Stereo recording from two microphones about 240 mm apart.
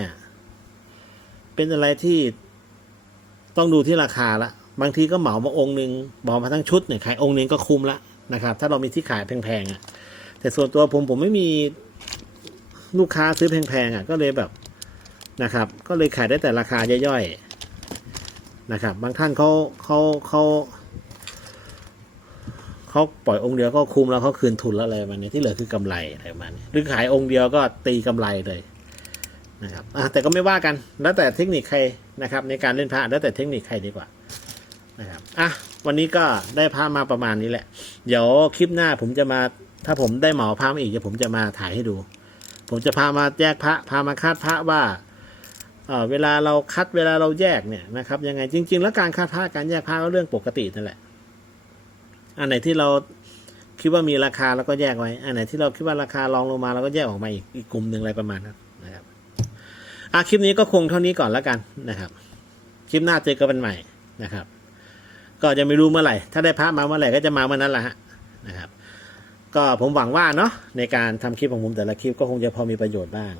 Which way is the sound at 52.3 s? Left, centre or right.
Centre.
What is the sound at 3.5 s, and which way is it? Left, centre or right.
A man's voice, right.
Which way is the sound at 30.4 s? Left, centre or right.
Centre.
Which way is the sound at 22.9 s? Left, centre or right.
Centre.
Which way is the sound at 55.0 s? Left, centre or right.
Centre.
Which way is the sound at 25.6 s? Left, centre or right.
Centre.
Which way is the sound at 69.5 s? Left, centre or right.
Centre.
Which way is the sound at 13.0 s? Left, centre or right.
Centre.